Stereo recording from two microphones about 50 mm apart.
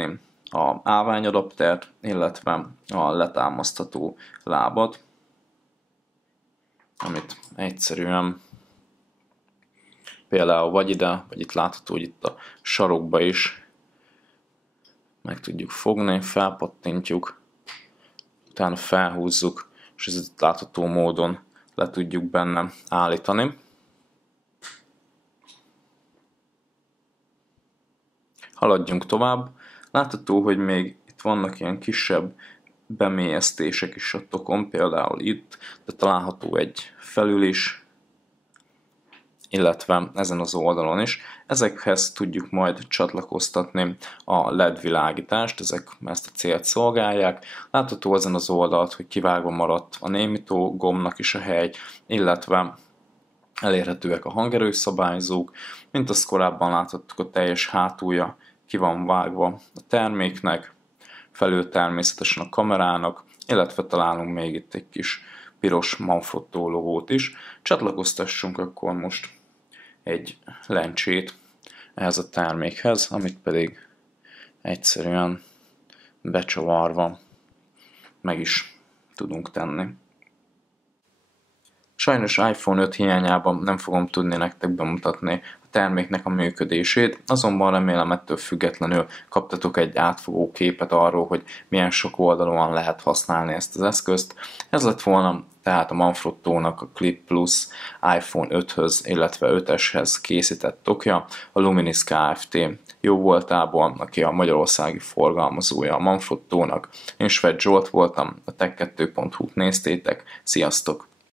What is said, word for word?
a állványadaptert, illetve a letámasztható lábat, amit egyszerűen például vagy ide, vagy itt látható, hogy itt a sarokba is meg tudjuk fogni, felpattintjuk, utána felhúzzuk, és ez itt látható módon le tudjuk benne állítani. Haladjunk tovább. Látható, hogy még itt vannak ilyen kisebb bemélyeztések is a tokon, például itt, de található egy felül is, illetve ezen az oldalon is. Ezekhez tudjuk majd csatlakoztatni a el é dé világítást, ezek ezt a célt szolgálják. Látható ezen az oldalt, hogy kivágva maradt a némító gombnak is a hely, illetve elérhetőek a hangerőszabályzók. Mint azt korábban láthattuk, a teljes hátulja ki van vágva a terméknek, felül természetesen a kamerának, illetve találunk még itt egy kis piros Manfrotto logót is. Csatlakoztassunk akkor most egy lencsét ehhez a termékhez, amit pedig egyszerűen becsavarva meg is tudunk tenni. Sajnos iPhone öt hiányában nem fogom tudni nektek bemutatni a terméknek a működését, azonban remélem ettől függetlenül kaptatok egy átfogó képet arról, hogy milyen sok oldalon lehet használni ezt az eszközt. Ez lett volna tehát a Manfrottónak a Clip Plus iPhone öthöz, illetve öteshez készített tokja, a Luminis Kft. Jó voltából, aki a magyarországi forgalmazója a Manfrottónak. Én Svett Zsolt voltam, a tech kettő pont hu-t néztétek, sziasztok!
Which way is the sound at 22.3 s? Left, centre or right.
Centre.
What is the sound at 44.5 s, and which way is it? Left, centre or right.
Speech, centre.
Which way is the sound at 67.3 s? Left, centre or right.
Centre.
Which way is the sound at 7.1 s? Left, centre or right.
Centre.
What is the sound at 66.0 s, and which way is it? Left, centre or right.
Speech, left.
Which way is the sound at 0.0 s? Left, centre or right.
Centre.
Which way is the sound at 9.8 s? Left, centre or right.
Left.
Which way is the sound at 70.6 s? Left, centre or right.
Centre.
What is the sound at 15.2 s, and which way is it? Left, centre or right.
Speech, left.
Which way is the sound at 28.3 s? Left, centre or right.
Centre.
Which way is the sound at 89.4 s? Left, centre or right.
Centre.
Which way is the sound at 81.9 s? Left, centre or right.
Centre.